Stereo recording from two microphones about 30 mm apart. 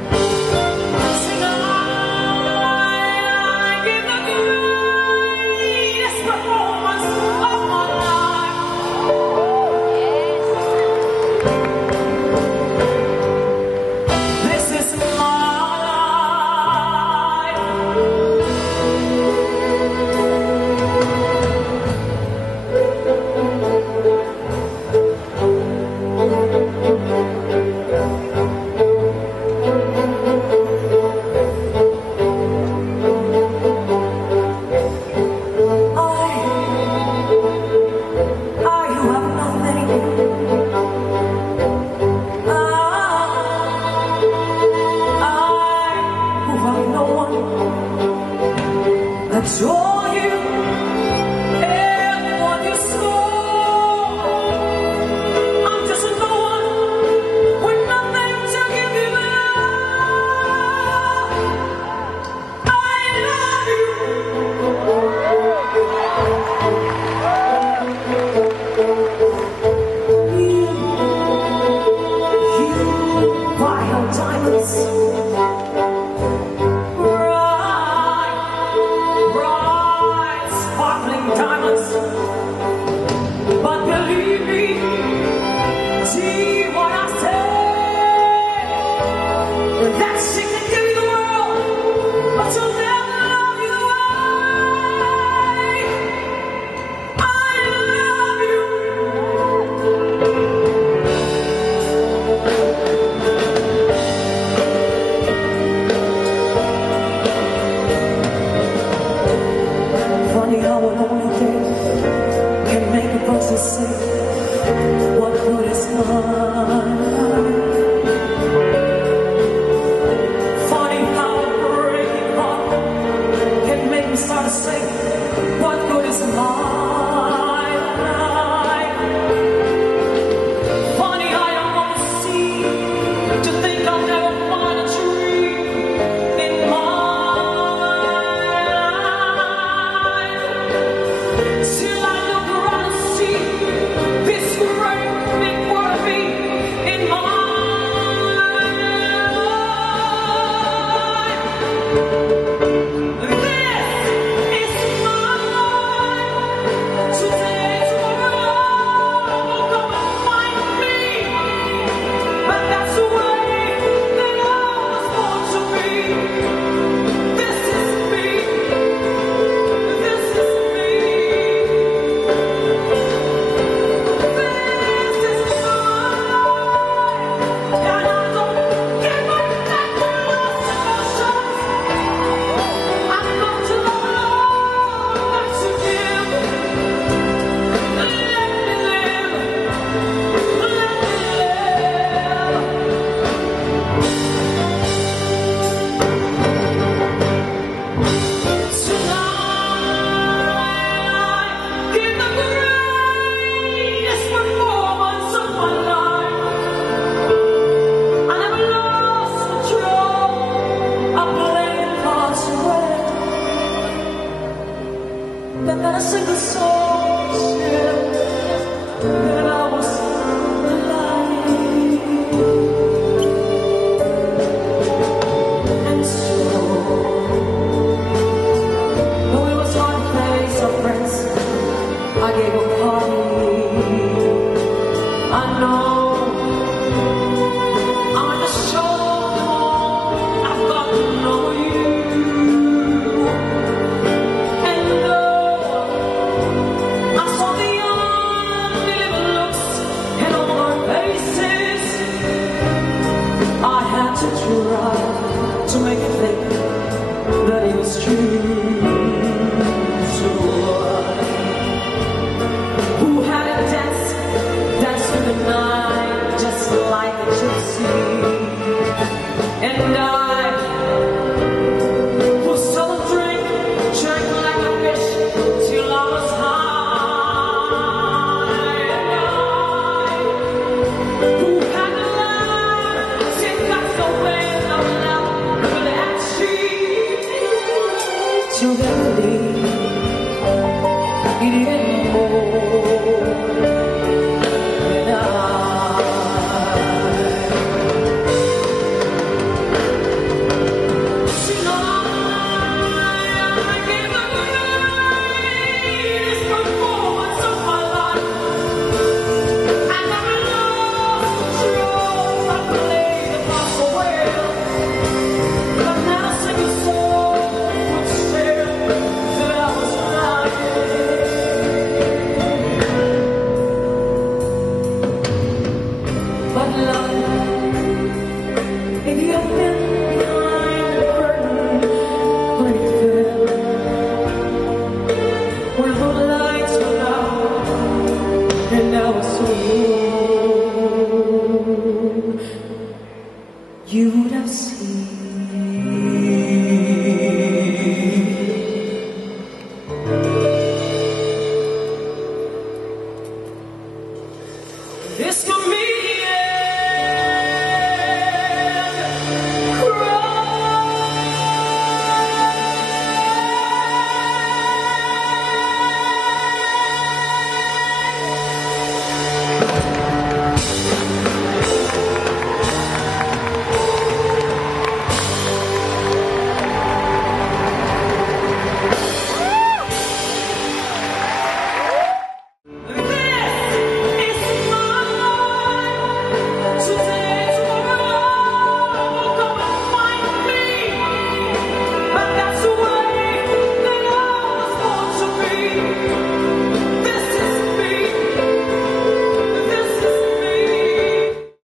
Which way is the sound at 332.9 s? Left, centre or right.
Centre.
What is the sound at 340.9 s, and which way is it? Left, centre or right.
Music, centre.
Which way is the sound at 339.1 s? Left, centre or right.
Left.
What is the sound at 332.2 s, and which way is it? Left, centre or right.
Music, left.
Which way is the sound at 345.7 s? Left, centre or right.
Left.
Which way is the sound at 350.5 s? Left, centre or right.
Left.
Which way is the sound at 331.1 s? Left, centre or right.
Centre.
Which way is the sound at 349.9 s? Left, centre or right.
Left.